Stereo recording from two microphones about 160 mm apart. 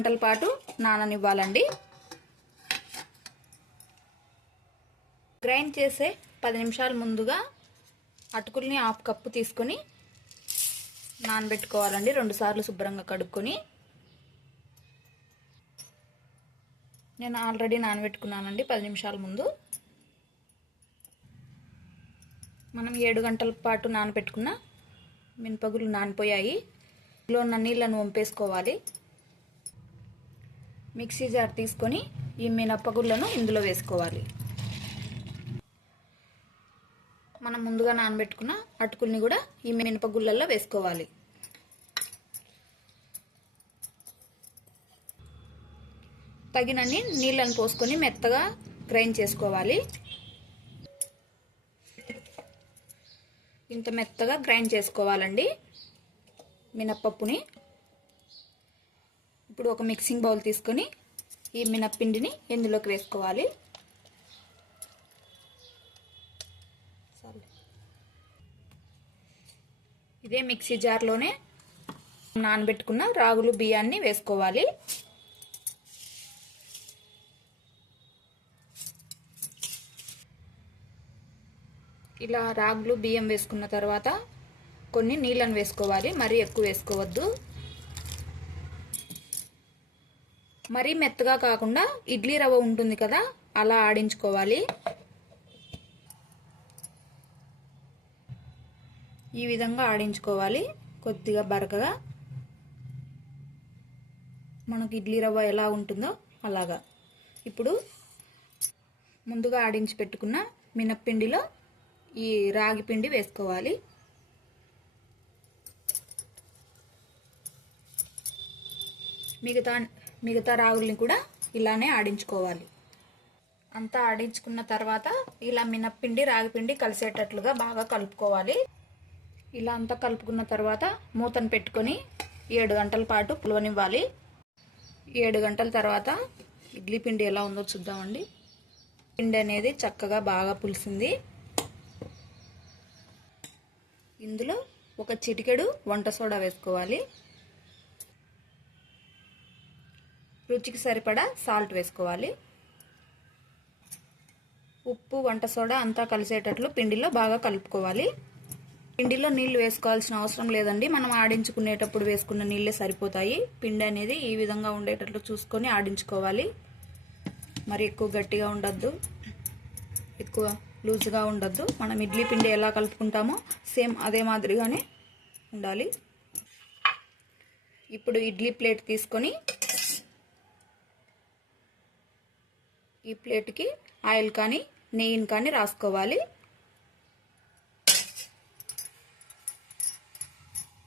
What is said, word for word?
గంటల పాటు నాననివ్వాలండి. గ్రైండ్ చేసే పది నిమిషాల ముందుగా అటుకుల్ని హాఫ్ కప్పు తీసుకొని నానబెట్టుకోవాలండి. రెండు సార్లు శుభ్రంగా కడుక్కొని నేను ఆల్రెడీ నానబెట్టుకున్నానండి పది నిమిషాల ముందు. మనం ఏడు గంటల పాటు నానబెట్టుకున్న మినపగుళ్ళు నానిపోయాయి. ఇందులో ఉన్న నీళ్ళను వంపేసుకోవాలి. మిక్సీ జార్ తీసుకొని ఈ మినపగుళ్ళను ఇందులో వేసుకోవాలి. మనం ముందుగా నానబెట్టుకున్న అటుకుల్ని కూడా ఈ మినపగుళ్ళల్లో వేసుకోవాలి. తగినన్ని నీళ్ళను పోసుకొని మెత్తగా గ్రైండ్ చేసుకోవాలి. ఇంత మెత్తగా గ్రైండ్ చేసుకోవాలండి మినప్పప్పుని. ఇప్పుడు ఒక మిక్సింగ్ బౌల్ తీసుకొని ఈ మినప్పిండిని ఇందులోకి వేసుకోవాలి. ఇదే మిక్సీ జార్లోనే నానబెట్టుకున్న రాగులు బియ్యాన్ని వేసుకోవాలి. ఇలా రాగులు బియ్యం వేసుకున్న తర్వాత కొన్ని నీళ్ళను వేసుకోవాలి. మరీ ఎక్కువ వేసుకోవద్దు. మరీ మెత్తగా కాకుండా ఇడ్లీ రవ్వ ఉంటుంది కదా, అలా ఆడించుకోవాలి. ఈ విధంగా ఆడించుకోవాలి. కొద్దిగా బరకగా మనకు ఇడ్లీ రవ్వ ఎలా ఉంటుందో అలాగా. ఇప్పుడు ముందుగా ఆడించి పెట్టుకున్న మినప్పిండిలో ఈ రాగి పిండి వేసుకోవాలి. మిగతా మిగతా రాగుల్ని కూడా ఇలానే ఆడించుకోవాలి. అంతా ఆడించుకున్న తర్వాత ఇలా మినప్పిండి రాగిపిండి కలిసేటట్లుగా బాగా కలుపుకోవాలి. ఇలా అంతా కలుపుకున్న తర్వాత మూతను పెట్టుకొని ఏడు గంటల పాటు పులవనివ్వాలి. ఏడు గంటల తర్వాత ఇడ్లీ పిండి ఎలా ఉందో చూద్దామండి. పిండి అనేది చక్కగా బాగా పులిసింది. ఇందులో ఒక చిటికెడు వంట సోడా వేసుకోవాలి. రుచికి సరిపడా సాల్ట్ వేసుకోవాలి. ఉప్పు వంట సోడా అంతా కలిసేటట్లు పిండిలో బాగా కలుపుకోవాలి. పిండిలో నీళ్లు వేసుకోవాల్సిన అవసరం లేదండి. మనం ఆడించుకునేటప్పుడు వేసుకున్న నీళ్ళే సరిపోతాయి. పిండి అనేది ఈ విధంగా ఉండేటట్లు చూసుకొని ఆడించుకోవాలి. మరి ఎక్కువ గట్టిగా ఉండద్దు, ఎక్కువ లూజ్గా ఉండద్దు. మనం ఇడ్లీ పిండి ఎలా కలుపుకుంటామో సేమ్ అదే మాదిరిగానే ఉండాలి. ఇప్పుడు ఇడ్లీ ప్లేట్ తీసుకొని ఈ ప్లేట్కి ఆయిల్ కానీ నెయ్యిని కానీ రాసుకోవాలి.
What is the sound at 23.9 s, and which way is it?
A woman's voice, 70° left (ahead or behind).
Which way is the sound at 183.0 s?
60° left (ahead or behind).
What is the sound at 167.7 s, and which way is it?
Speech, 45° left (ahead or behind).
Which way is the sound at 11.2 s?
35° left (ahead or behind).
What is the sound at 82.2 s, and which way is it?
A woman's voice, 65° left (ahead or behind).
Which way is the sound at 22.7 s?
70° left (ahead or behind).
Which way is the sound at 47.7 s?
50° left (ahead or behind).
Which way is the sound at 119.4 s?
90° left.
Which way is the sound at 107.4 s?
45° left (ahead or behind).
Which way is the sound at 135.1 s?
60° left (ahead or behind).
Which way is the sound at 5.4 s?
45° left (ahead or behind).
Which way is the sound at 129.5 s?
55° left (ahead or behind).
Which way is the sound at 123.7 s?
90° left.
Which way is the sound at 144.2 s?
55° left (ahead or behind).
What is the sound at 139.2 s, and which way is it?
A woman's voice, 70° left (ahead or behind).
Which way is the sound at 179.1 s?
60° left (ahead or behind).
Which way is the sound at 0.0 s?
55° left (ahead or behind).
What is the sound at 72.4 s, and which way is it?
A woman's voice, 80° left.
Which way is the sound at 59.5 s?
70° left (ahead or behind).